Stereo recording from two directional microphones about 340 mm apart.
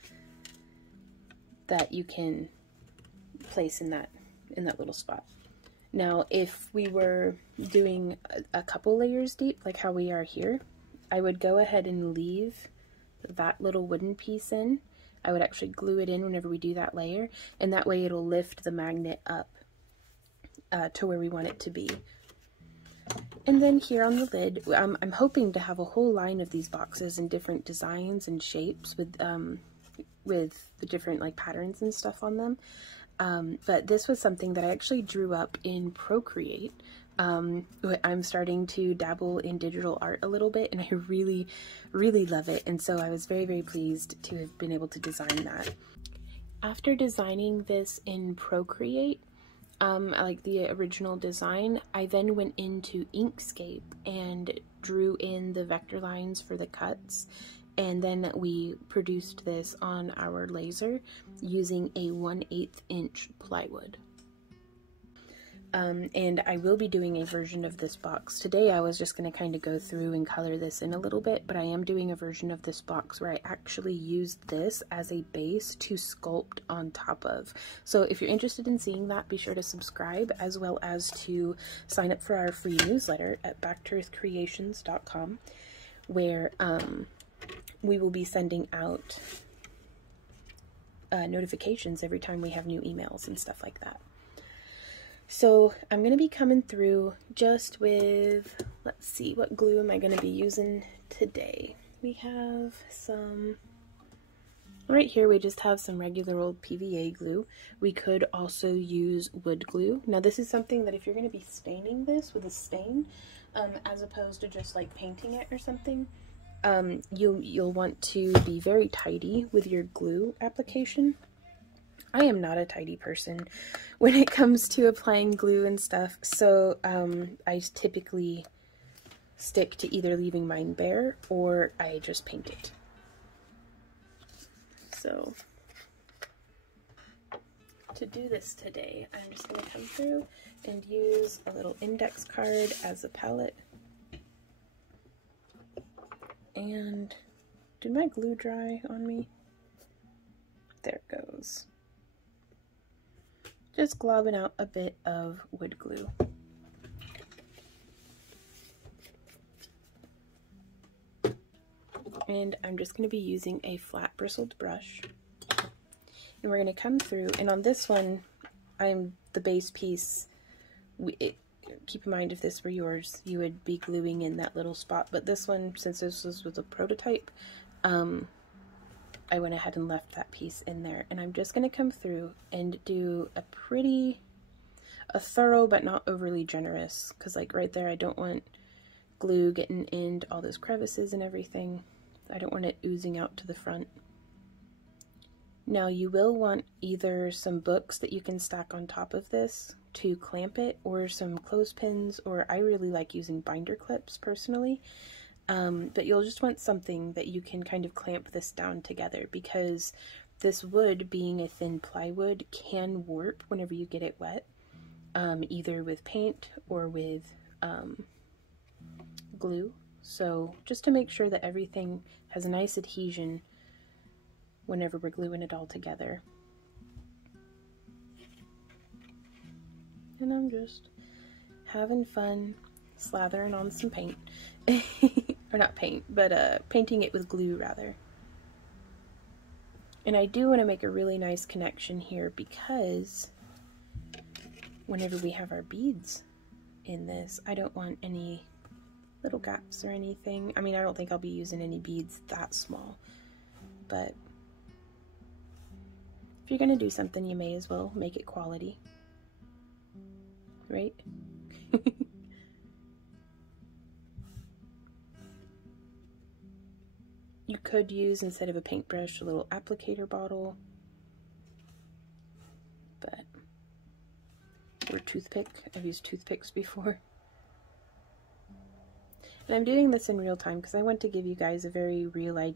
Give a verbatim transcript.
that you can place in that in that little spot. Now, if we were doing a, a couple layers deep, like how we are here, I would go ahead and leave that little wooden piece in. I would actually glue it in whenever we do that layer, and that way it'll lift the magnet up uh, to where we want it to be. And then here on the lid, um, I'm hoping to have a whole line of these boxes in different designs and shapes with um, with the different like patterns and stuff on them. Um, but this was something that I actually drew up in Procreate. Um, I'm starting to dabble in digital art a little bit, and I really, really love it. And so I was very, very pleased to have been able to design that. After designing this in Procreate, um, like the original design, I then went into Inkscape and drew in the vector lines for the cuts. And then we produced this on our laser using a one eighth inch plywood. Um, and I will be doing a version of this box. Today I was just going to kind of go through and color this in a little bit, but I am doing a version of this box where I actually used this as a base to sculpt on top of. So if you're interested in seeing that, be sure to subscribe, as well as to sign up for our free newsletter at back to earth creations dot com, where um, we will be sending out uh, notifications every time we have new emails and stuff like that. So I'm going to be coming through just with, let's see, what glue am I going to be using today? We have some, right here we just have some regular old P V A glue. We could also use wood glue. Now this is something that if you're going to be staining this with a stain, um, as opposed to just like painting it or something, um, you, you'll want to be very tidy with your glue application. I am not a tidy person when it comes to applying glue and stuff, so um, I typically stick to either leaving mine bare or I just paint it. So to do this today, I'm just going to come through and use a little index card as a palette. And did my glue dry on me? There it goes. Just globbing out a bit of wood glue. And I'm just going to be using a flat bristled brush. And we're going to come through, and on this one, I'm the base piece. We, it, keep in mind, if this were yours, you would be gluing in that little spot. But this one, since this was with a prototype, um, I went ahead and left that piece in there, and I'm just going to come through and do a pretty, a thorough but not overly generous, because like right there I don't want glue getting into all those crevices and everything. I don't want it oozing out to the front. Now you will want either some books that you can stack on top of this to clamp it, or some clothespins, or I really like using binder clips personally. Um, but you'll just want something that you can kind of clamp this down together, because this wood, being a thin plywood, can warp whenever you get it wet, um, either with paint or with um, glue. So just to make sure that everything has a nice adhesion whenever we're gluing it all together. And I'm just having fun slathering on some paint. Or not paint, but uh, painting it with glue rather. And I do want to make a really nice connection here, because whenever we have our beads in this, I don't want any little gaps or anything. I mean, I don't think I'll be using any beads that small, but if you're going to do something, you may as well make it quality, right? You could use, instead of a paintbrush, a little applicator bottle, but, or toothpick. I've used toothpicks before. And I'm doing this in real time because I want to give you guys a very real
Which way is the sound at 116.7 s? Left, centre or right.
Right.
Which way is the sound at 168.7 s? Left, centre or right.
Centre.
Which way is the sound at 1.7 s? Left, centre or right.
Centre.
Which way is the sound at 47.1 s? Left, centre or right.
Centre.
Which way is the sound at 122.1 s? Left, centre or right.
Centre.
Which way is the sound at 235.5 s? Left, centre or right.
Centre.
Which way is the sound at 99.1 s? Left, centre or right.
Right.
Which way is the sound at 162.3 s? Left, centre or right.
Centre.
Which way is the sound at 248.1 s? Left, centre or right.
Right.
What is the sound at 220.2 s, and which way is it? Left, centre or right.
Speech, centre.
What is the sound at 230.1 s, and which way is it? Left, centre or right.
Music, centre.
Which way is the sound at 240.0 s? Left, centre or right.
Centre.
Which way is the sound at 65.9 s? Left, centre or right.
Centre.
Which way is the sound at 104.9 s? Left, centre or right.
Centre.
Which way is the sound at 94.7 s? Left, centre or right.
Centre.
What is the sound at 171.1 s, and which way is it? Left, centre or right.
Speech, centre.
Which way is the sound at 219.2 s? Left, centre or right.
Centre.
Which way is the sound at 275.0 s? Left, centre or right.
Centre.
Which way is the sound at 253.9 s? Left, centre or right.
Centre.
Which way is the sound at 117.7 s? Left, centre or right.
Centre.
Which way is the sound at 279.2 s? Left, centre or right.
Centre.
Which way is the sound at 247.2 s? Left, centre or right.
Centre.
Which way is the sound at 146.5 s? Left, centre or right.
Centre.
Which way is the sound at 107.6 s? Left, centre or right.
Right.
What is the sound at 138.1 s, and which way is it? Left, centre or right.
Speech, right.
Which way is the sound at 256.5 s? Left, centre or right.
Centre.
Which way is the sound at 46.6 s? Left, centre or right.
Centre.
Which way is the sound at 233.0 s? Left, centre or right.
Centre.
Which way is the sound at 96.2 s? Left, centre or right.
Right.